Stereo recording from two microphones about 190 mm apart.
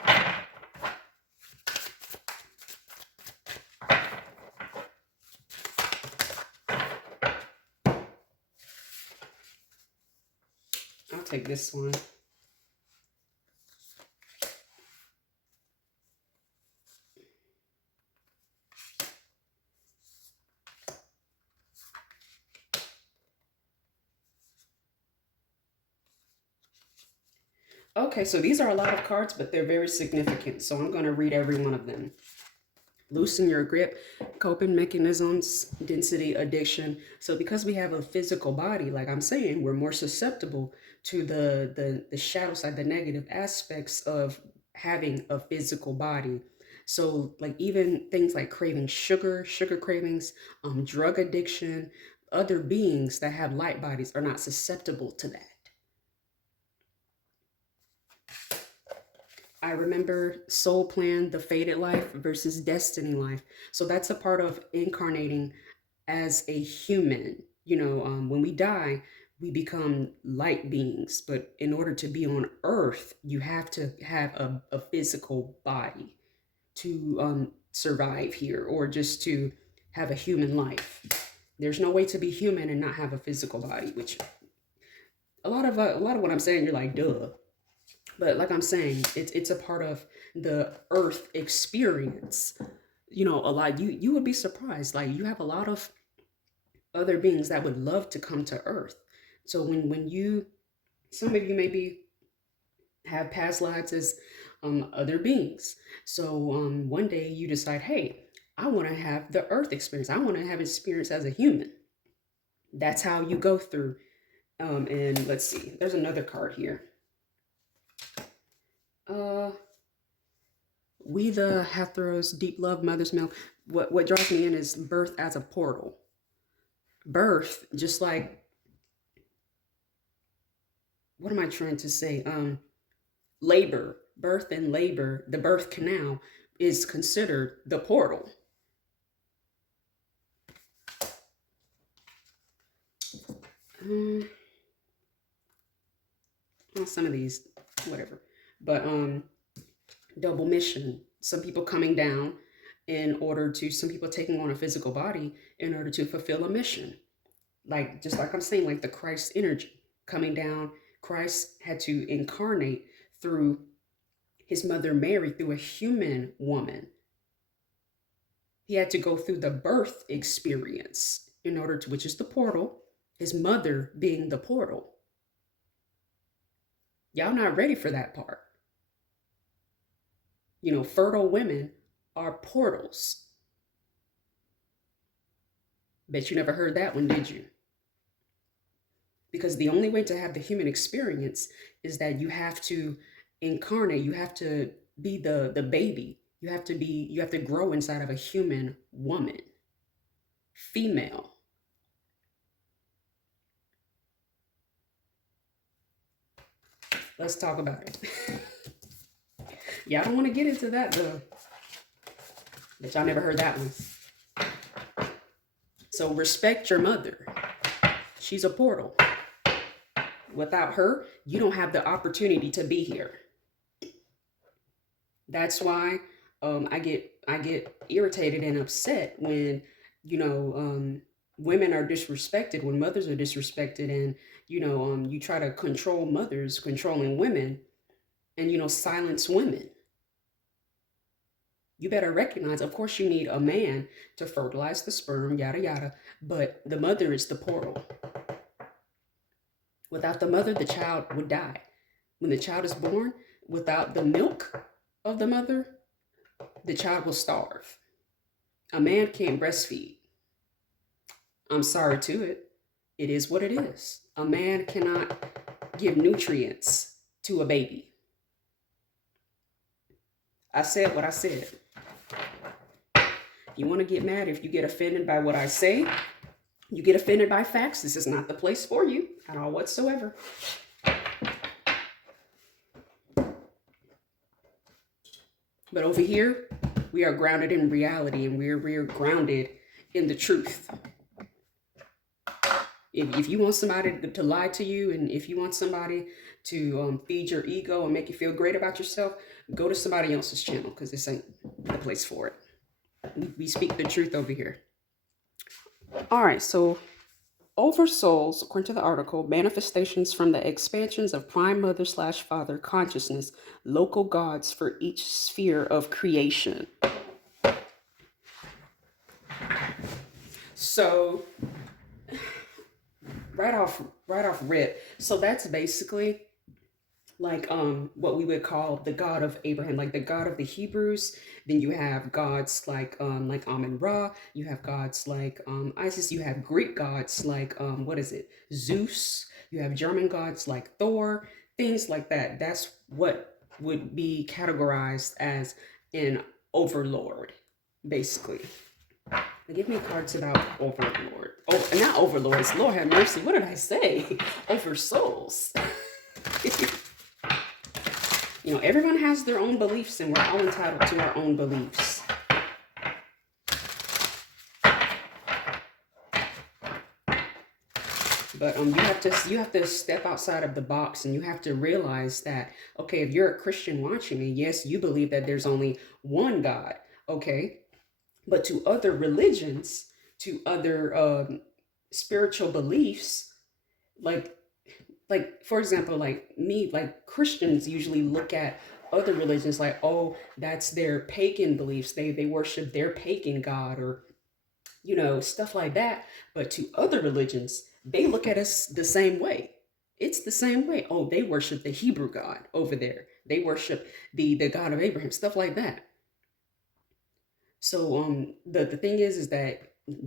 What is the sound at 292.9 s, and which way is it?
Speech, 45° left (ahead or behind).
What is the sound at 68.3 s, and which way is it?
Speech, 55° left (ahead or behind).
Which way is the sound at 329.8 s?
45° left (ahead or behind).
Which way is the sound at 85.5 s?
55° left (ahead or behind).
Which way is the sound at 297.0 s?
50° left (ahead or behind).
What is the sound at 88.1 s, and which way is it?
Speech, 55° left (ahead or behind).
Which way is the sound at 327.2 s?
50° left (ahead or behind).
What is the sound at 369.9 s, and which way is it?
Speech, 50° left (ahead or behind).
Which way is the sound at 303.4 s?
60° left (ahead or behind).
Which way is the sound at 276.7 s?
55° left (ahead or behind).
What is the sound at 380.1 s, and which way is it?
Speech, 45° left (ahead or behind).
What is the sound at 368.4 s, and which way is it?
Speech, 55° left (ahead or behind).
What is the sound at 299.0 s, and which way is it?
Speech, 55° left (ahead or behind).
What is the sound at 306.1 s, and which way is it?
Speech, 15° left (ahead or behind).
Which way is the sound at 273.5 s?
55° left (ahead or behind).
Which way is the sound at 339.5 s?
50° left (ahead or behind).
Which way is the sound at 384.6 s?
45° left (ahead or behind).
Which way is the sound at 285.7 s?
55° left (ahead or behind).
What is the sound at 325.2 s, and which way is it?
Speech, 55° left (ahead or behind).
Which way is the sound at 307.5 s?
35° left (ahead or behind).